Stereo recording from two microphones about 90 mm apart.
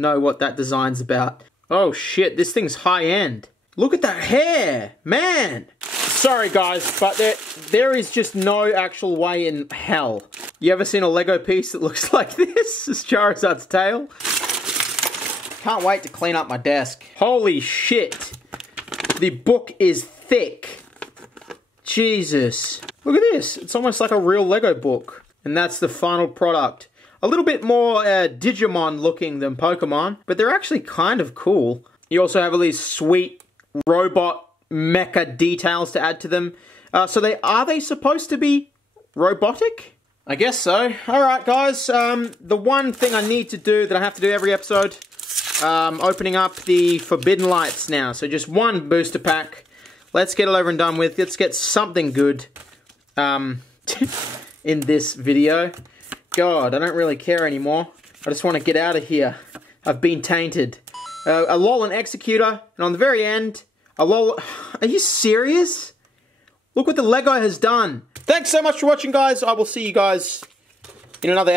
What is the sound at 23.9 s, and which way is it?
Speech, 20° left (ahead or behind).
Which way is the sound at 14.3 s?
10° right (ahead or behind).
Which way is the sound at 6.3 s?
25° left (ahead or behind).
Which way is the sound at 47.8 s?
10° left (ahead or behind).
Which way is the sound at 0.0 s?
15° left (ahead or behind).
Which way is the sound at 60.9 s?
Centre (ahead or behind).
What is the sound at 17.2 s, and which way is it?
Speech, 15° left (ahead or behind).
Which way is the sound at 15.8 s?
10° left (ahead or behind).